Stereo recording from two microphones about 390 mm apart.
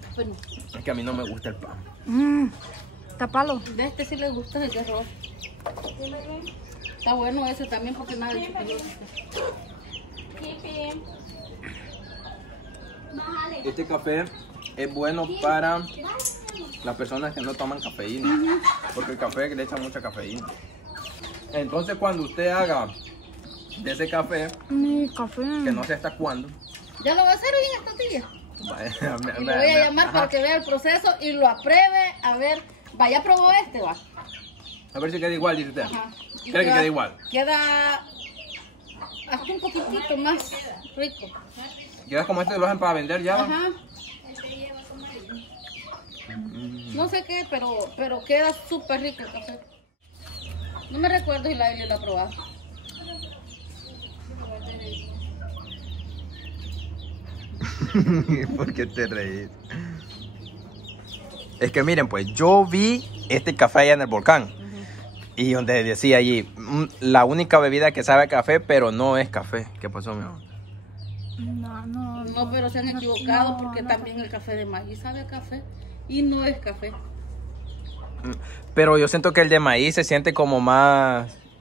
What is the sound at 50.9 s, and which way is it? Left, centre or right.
A woman's voice, left.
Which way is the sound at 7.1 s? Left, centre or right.
Left.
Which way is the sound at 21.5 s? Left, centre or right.
Centre.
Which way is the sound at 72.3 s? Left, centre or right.
Left.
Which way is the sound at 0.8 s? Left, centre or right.
Centre.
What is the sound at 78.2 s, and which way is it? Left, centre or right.
Speech, centre.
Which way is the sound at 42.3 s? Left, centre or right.
Centre.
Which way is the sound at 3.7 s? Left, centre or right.
Left.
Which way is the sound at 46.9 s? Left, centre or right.
Left.